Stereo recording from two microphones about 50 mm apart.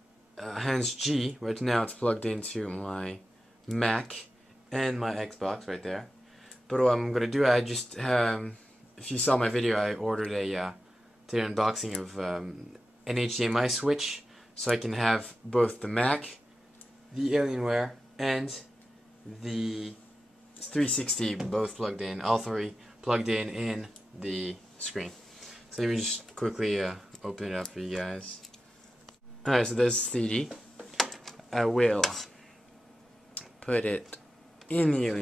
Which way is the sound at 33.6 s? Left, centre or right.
Left.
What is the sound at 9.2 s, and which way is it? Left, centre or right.
Speech, left.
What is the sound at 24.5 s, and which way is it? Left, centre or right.
Speech, centre.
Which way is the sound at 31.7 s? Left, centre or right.
Centre.